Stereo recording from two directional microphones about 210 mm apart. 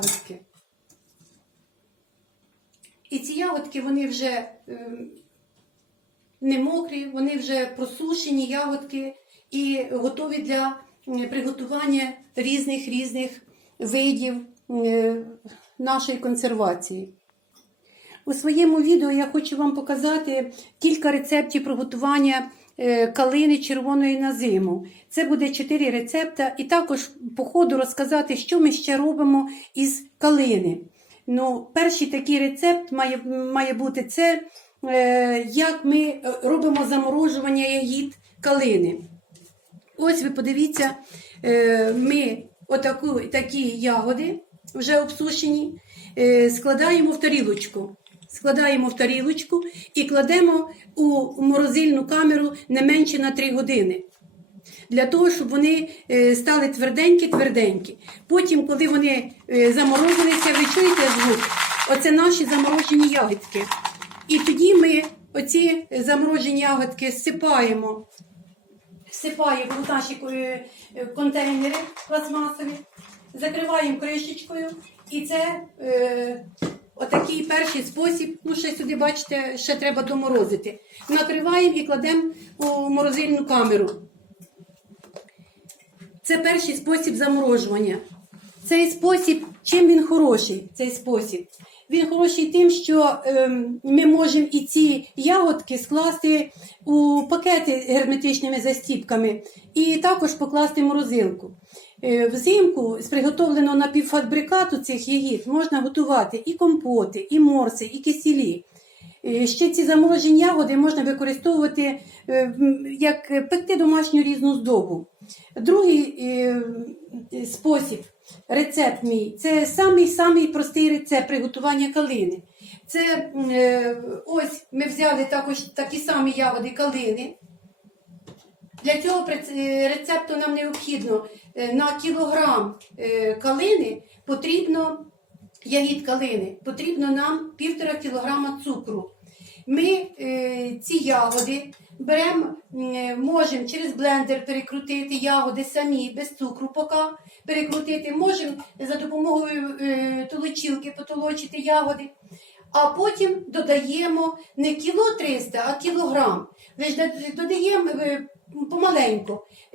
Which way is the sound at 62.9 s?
5° right (ahead or behind).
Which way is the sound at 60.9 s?
Centre (ahead or behind).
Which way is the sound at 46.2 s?
50° right (ahead or behind).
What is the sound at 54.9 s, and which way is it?
A woman's voice, 50° right (ahead or behind).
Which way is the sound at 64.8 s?
50° right (ahead or behind).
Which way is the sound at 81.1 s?
45° right (ahead or behind).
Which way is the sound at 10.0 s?
50° right (ahead or behind).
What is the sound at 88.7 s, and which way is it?
A woman's voice, centre (ahead or behind).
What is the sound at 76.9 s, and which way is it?
Speech, 45° right (ahead or behind).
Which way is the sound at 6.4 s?
50° right (ahead or behind).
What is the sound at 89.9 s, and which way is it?
Speech, 15° right (ahead or behind).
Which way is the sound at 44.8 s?
50° right (ahead or behind).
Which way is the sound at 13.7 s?
25° right (ahead or behind).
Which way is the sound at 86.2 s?
50° right (ahead or behind).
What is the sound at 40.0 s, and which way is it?
Speech, 55° right (ahead or behind).